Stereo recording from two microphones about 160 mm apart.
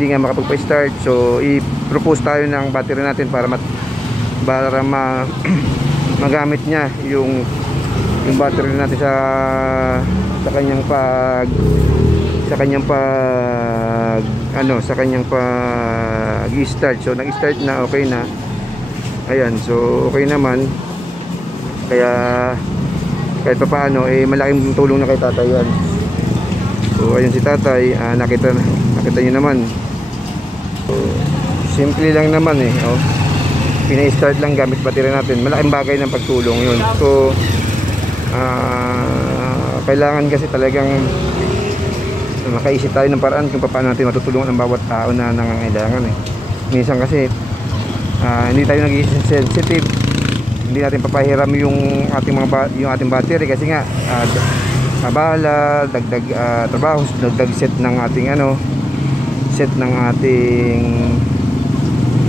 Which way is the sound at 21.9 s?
10° right (ahead or behind).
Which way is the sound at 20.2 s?
5° right (ahead or behind).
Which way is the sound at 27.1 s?
5° right (ahead or behind).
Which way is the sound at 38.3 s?
Centre (ahead or behind).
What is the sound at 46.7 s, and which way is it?
Speech, 5° right (ahead or behind).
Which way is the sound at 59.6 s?
Centre (ahead or behind).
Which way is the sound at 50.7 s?
Centre (ahead or behind).